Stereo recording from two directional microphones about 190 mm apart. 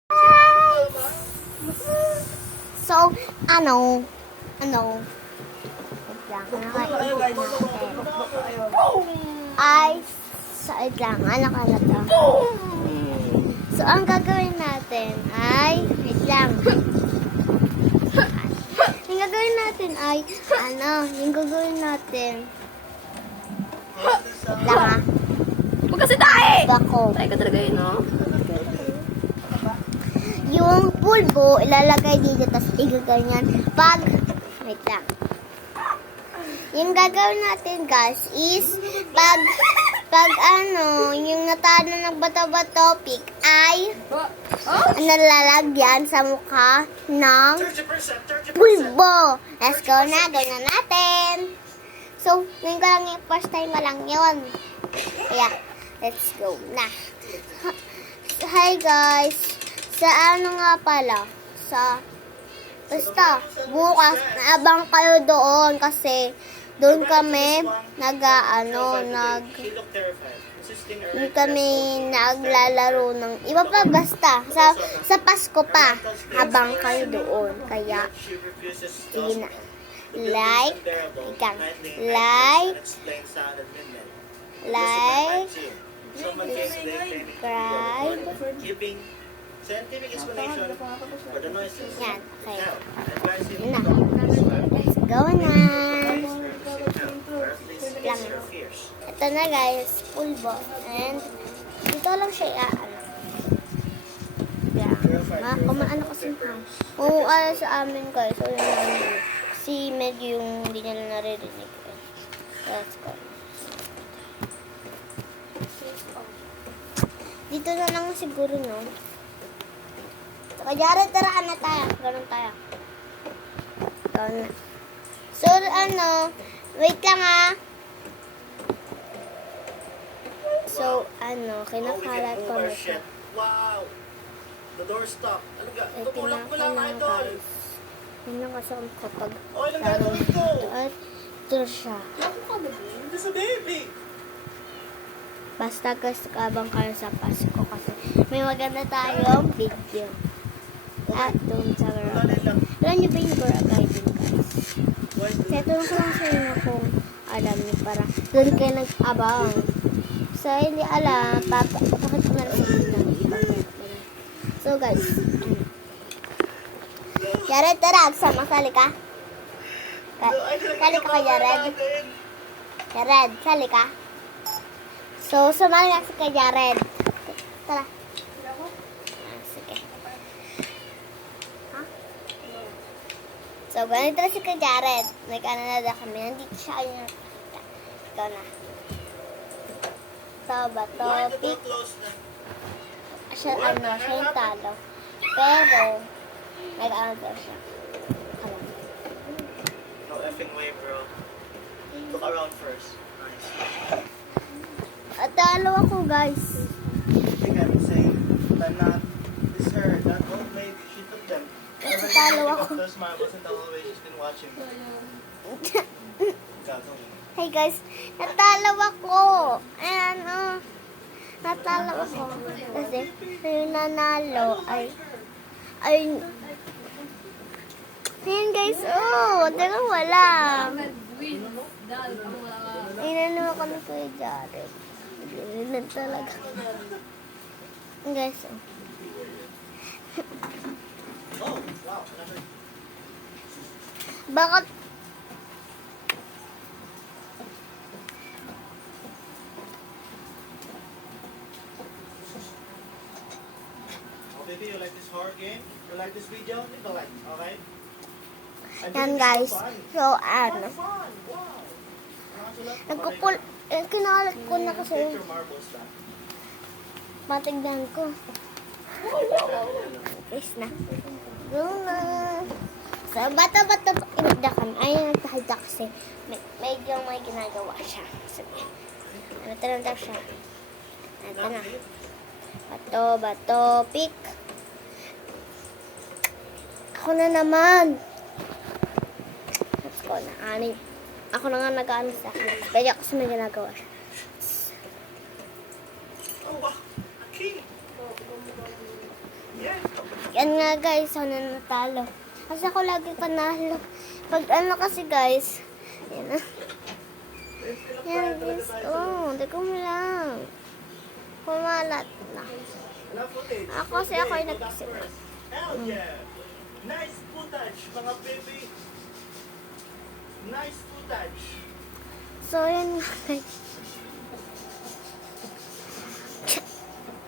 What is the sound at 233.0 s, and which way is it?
A child's voice, 10° left (ahead or behind).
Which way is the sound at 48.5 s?
10° left (ahead or behind).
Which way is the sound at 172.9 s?
30° right (ahead or behind).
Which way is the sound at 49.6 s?
45° right (ahead or behind).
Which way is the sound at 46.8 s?
10° left (ahead or behind).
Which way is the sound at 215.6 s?
10° left (ahead or behind).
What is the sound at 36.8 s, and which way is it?
A child's voice, 40° right (ahead or behind).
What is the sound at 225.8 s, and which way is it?
A child's voice, 5° left (ahead or behind).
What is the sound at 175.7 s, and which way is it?
A child's voice, 25° right (ahead or behind).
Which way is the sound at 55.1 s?
40° left (ahead or behind).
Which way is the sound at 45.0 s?
45° right (ahead or behind).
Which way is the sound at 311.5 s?
5° left (ahead or behind).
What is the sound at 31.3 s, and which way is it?
Speech, 10° left (ahead or behind).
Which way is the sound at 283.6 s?
20° right (ahead or behind).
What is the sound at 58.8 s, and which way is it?
Child singing, 40° right (ahead or behind).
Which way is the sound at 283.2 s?
5° right (ahead or behind).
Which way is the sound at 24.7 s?
10° left (ahead or behind).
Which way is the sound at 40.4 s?
45° right (ahead or behind).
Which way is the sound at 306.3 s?
10° left (ahead or behind).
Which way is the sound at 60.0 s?
5° left (ahead or behind).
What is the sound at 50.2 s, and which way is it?
A child's voice, centre (ahead or behind).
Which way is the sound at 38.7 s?
Centre (ahead or behind).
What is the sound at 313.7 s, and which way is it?
Babbling, 5° left (ahead or behind).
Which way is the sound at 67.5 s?
Centre (ahead or behind).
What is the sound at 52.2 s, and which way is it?
Child singing, 40° right (ahead or behind).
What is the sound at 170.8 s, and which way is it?
A child's voice, 30° right (ahead or behind).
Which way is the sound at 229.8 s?
5° left (ahead or behind).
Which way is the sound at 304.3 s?
5° right (ahead or behind).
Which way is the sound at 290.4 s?
5° left (ahead or behind).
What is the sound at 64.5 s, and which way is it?
A child's voice, 10° left (ahead or behind).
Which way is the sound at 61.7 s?
45° right (ahead or behind).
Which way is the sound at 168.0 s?
30° right (ahead or behind).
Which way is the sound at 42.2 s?
45° right (ahead or behind).